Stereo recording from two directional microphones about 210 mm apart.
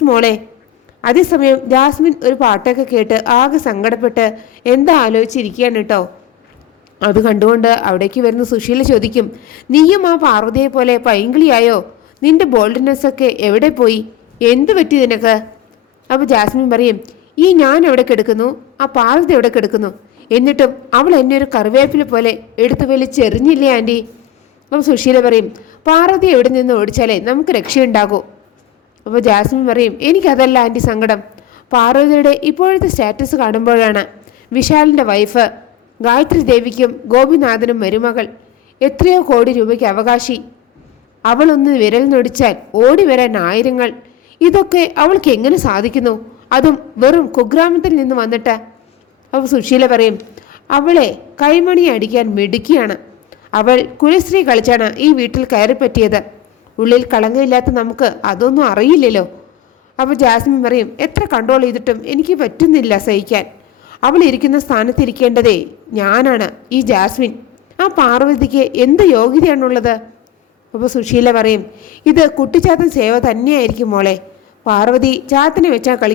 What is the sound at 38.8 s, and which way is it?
A woman's voice, 40° left (ahead or behind).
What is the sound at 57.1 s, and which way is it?
A woman's voice, 40° left (ahead or behind).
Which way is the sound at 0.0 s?
40° left (ahead or behind).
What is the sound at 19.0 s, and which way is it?
A woman's voice, 45° left (ahead or behind).